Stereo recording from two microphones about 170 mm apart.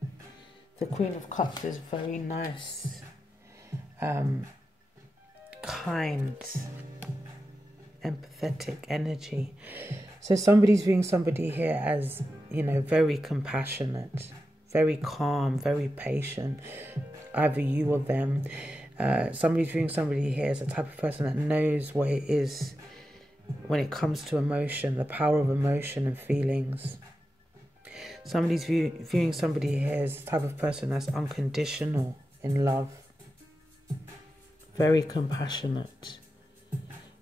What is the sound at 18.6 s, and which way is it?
Speech, 5° right (ahead or behind).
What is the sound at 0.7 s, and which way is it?
Speech, 45° left (ahead or behind).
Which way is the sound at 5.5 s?
5° right (ahead or behind).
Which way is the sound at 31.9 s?
15° right (ahead or behind).